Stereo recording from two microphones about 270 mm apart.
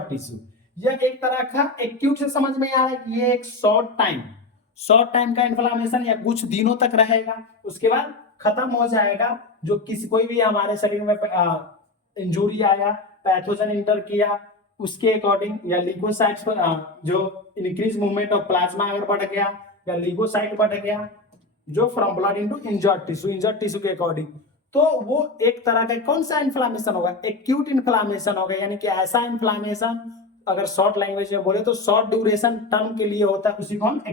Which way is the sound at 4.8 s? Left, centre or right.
Left.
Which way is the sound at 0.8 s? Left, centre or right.
Centre.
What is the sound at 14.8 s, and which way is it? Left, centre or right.
Speech, centre.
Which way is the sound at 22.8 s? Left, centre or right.
Centre.